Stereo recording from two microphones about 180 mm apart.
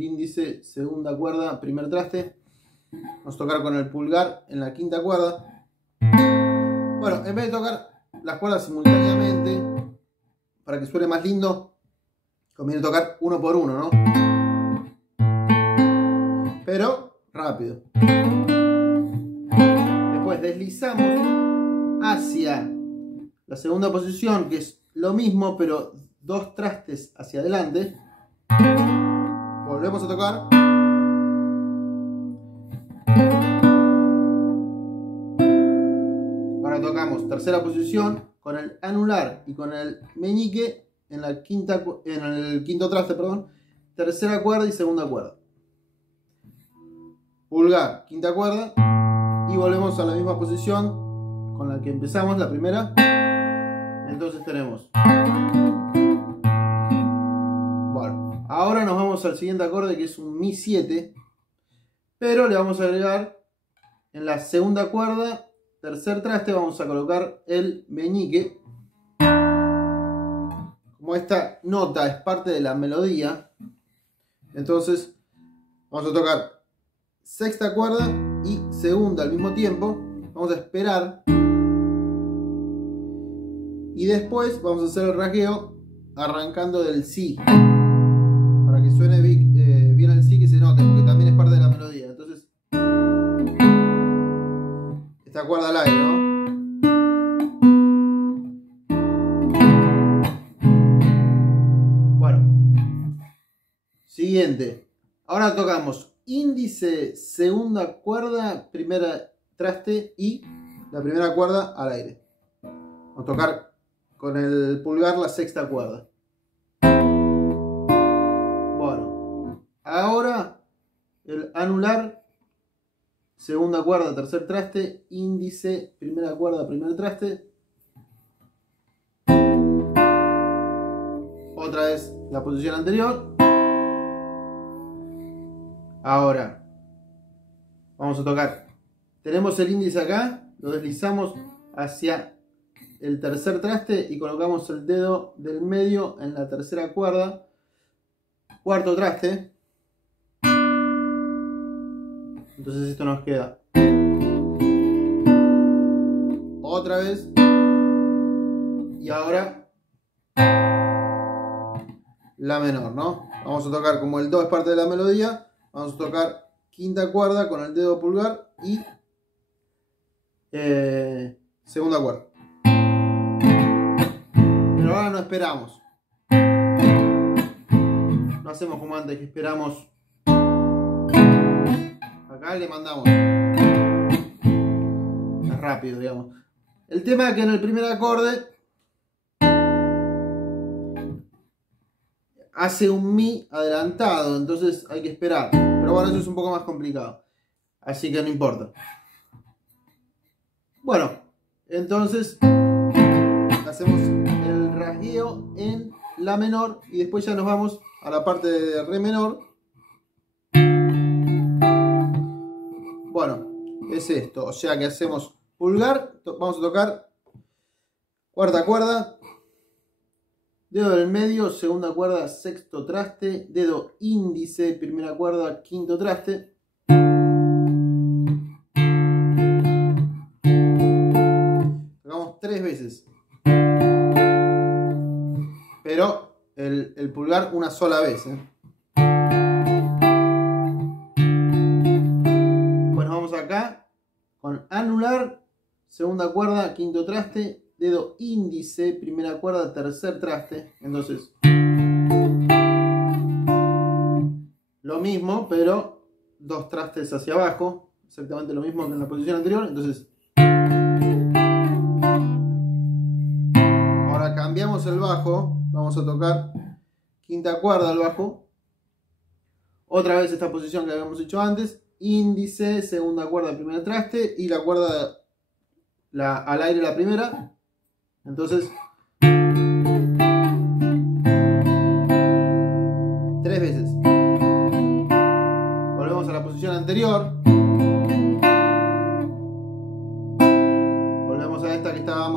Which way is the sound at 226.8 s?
50° left (ahead or behind).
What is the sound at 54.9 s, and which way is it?
Music, 50° left (ahead or behind).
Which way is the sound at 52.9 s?
50° left (ahead or behind).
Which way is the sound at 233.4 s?
50° left (ahead or behind).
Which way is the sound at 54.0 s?
5° right (ahead or behind).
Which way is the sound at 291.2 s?
5° right (ahead or behind).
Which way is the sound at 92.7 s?
50° left (ahead or behind).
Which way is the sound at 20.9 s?
50° left (ahead or behind).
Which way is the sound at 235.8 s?
Centre (ahead or behind).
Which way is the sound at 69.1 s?
50° left (ahead or behind).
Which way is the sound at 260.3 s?
50° left (ahead or behind).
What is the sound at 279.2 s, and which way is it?
Music, 50° left (ahead or behind).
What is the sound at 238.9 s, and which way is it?
Music, 50° left (ahead or behind).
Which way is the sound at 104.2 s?
5° right (ahead or behind).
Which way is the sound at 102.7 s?
50° left (ahead or behind).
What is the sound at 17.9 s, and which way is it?
Guitar, 50° left (ahead or behind).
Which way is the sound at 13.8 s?
50° left (ahead or behind).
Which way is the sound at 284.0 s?
50° left (ahead or behind).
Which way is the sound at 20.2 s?
5° right (ahead or behind).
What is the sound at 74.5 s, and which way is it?
Speech, centre (ahead or behind).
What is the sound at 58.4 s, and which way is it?
Speech, 5° right (ahead or behind).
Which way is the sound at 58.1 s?
45° left (ahead or behind).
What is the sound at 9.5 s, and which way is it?
Guitar, 40° left (ahead or behind).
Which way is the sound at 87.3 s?
50° left (ahead or behind).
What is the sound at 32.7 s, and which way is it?
Guitar, 50° left (ahead or behind).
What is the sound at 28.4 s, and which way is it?
Music, 50° left (ahead or behind).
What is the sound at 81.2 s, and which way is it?
Music, 50° left (ahead or behind).